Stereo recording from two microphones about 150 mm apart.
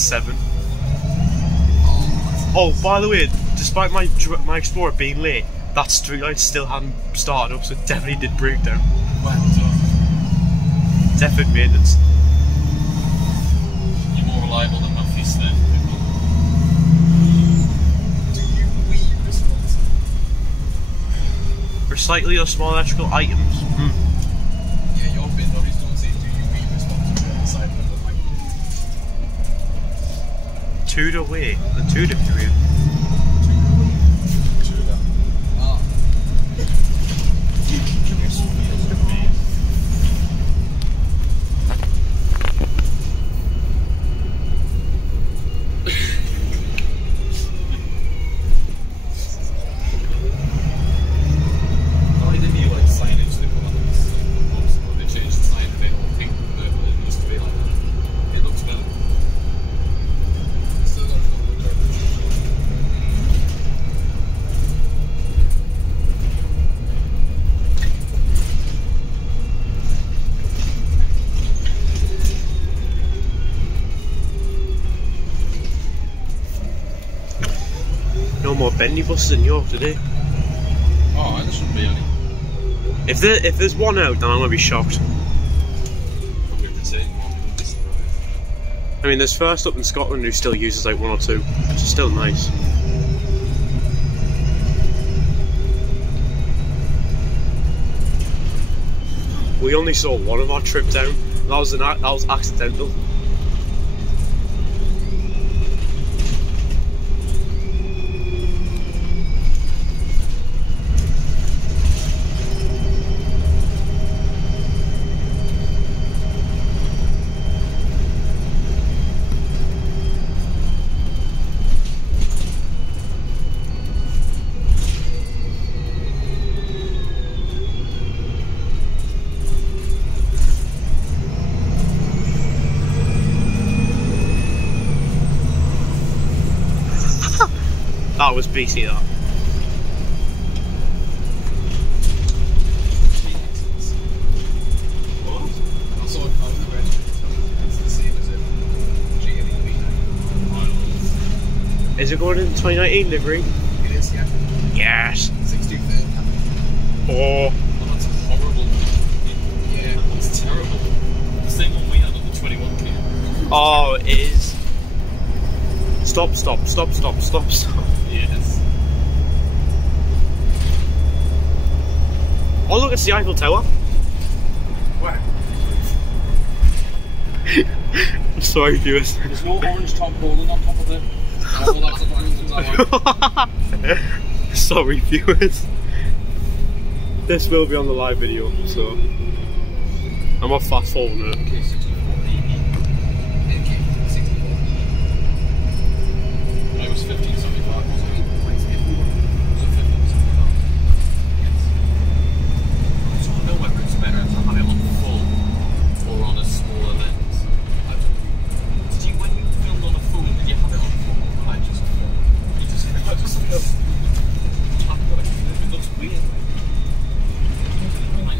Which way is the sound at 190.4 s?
15° right (ahead or behind).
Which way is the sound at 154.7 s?
10° right (ahead or behind).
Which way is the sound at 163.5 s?
Centre (ahead or behind).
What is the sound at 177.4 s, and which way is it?
Speech, 5° right (ahead or behind).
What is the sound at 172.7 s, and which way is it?
Speech, 15° right (ahead or behind).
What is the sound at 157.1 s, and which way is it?
Speech, 5° right (ahead or behind).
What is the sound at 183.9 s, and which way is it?
Speech, 5° left (ahead or behind).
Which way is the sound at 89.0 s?
20° right (ahead or behind).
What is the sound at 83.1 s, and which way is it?
Speech, 15° right (ahead or behind).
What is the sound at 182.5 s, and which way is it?
Speech, 5° right (ahead or behind).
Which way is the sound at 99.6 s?
20° right (ahead or behind).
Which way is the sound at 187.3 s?
20° right (ahead or behind).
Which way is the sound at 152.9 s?
15° right (ahead or behind).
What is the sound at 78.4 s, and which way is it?
Speech, 20° right (ahead or behind).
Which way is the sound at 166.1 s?
20° right (ahead or behind).